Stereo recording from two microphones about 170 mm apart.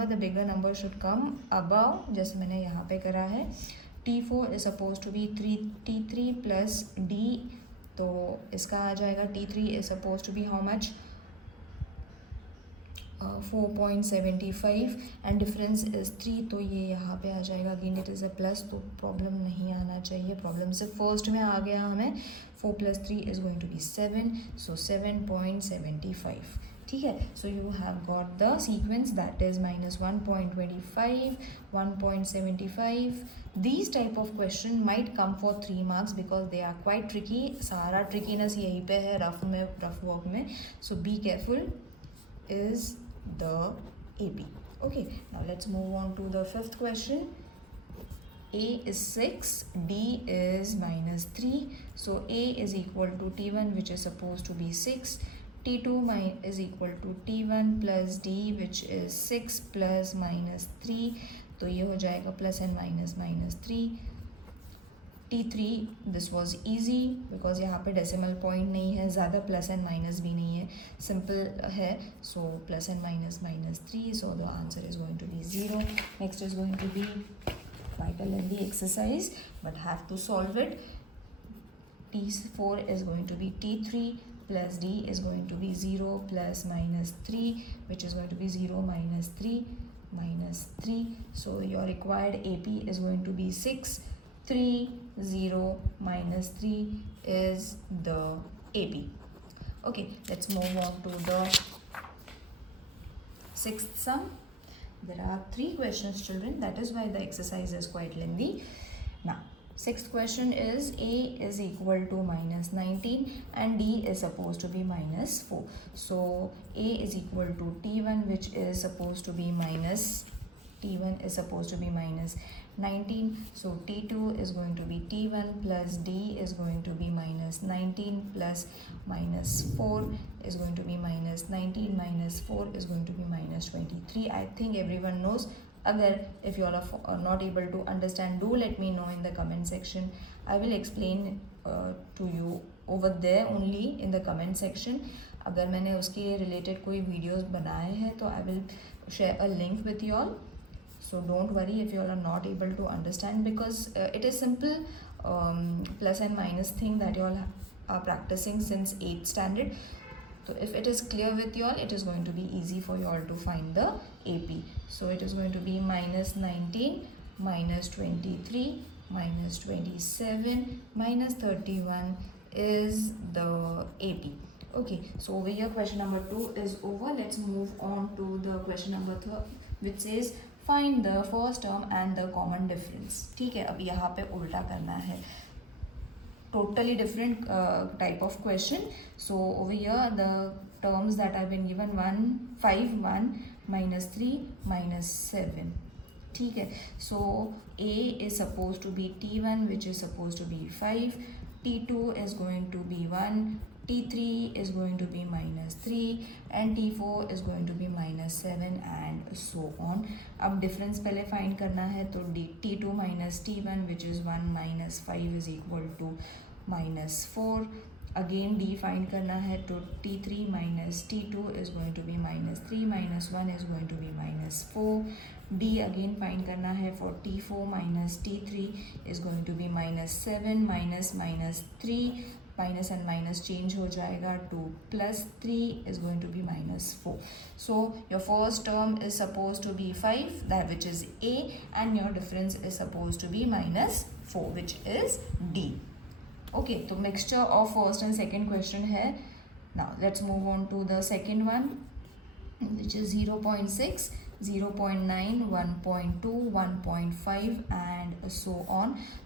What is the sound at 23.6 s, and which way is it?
A woman's voice, 55° right (ahead or behind).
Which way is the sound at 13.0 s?
60° right (ahead or behind).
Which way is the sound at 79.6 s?
45° right (ahead or behind).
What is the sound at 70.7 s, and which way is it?
A woman's voice, 60° right (ahead or behind).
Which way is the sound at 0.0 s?
60° right (ahead or behind).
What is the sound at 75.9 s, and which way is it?
A woman's voice, 65° right (ahead or behind).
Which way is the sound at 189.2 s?
65° right (ahead or behind).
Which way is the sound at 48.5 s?
65° right (ahead or behind).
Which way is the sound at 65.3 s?
60° right (ahead or behind).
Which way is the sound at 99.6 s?
50° right (ahead or behind).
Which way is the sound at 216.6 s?
65° right (ahead or behind).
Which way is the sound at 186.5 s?
50° right (ahead or behind).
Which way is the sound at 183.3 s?
45° right (ahead or behind).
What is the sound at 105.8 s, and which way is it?
A woman's voice, 45° right (ahead or behind).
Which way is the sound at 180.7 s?
55° right (ahead or behind).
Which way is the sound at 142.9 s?
65° right (ahead or behind).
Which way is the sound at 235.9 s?
60° right (ahead or behind).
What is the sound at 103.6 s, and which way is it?
A woman's voice, 50° right (ahead or behind).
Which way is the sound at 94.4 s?
60° right (ahead or behind).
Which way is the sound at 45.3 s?
45° right (ahead or behind).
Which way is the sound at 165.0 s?
60° right (ahead or behind).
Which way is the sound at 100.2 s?
Centre (ahead or behind).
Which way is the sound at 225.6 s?
65° right (ahead or behind).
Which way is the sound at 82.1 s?
60° right (ahead or behind).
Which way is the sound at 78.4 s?
65° right (ahead or behind).